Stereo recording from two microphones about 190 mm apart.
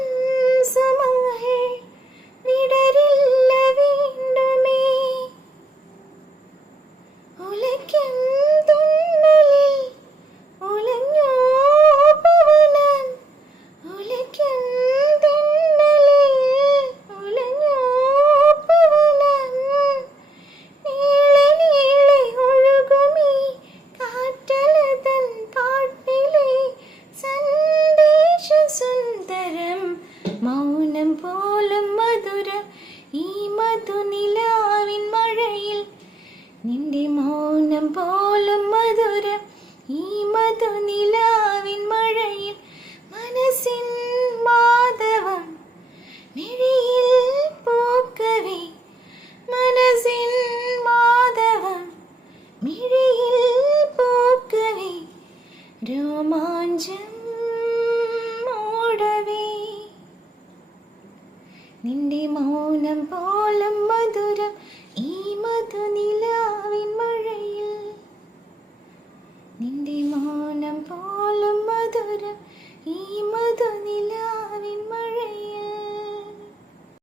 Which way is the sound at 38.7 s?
Centre (ahead or behind).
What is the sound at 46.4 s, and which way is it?
Female singing, centre (ahead or behind).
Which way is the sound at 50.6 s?
Centre (ahead or behind).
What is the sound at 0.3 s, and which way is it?
Child singing, 20° left (ahead or behind).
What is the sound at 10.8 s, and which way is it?
Humming, centre (ahead or behind).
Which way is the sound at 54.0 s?
Centre (ahead or behind).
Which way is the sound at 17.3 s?
Centre (ahead or behind).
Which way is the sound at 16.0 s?
Centre (ahead or behind).